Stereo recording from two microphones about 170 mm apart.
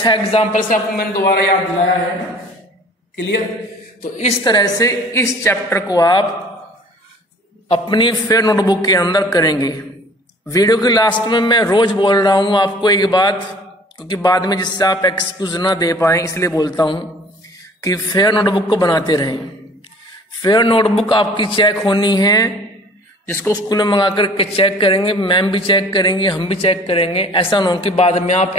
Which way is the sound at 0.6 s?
60° left (ahead or behind).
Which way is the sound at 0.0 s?
30° left (ahead or behind).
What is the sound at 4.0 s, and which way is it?
Speech, 40° left (ahead or behind).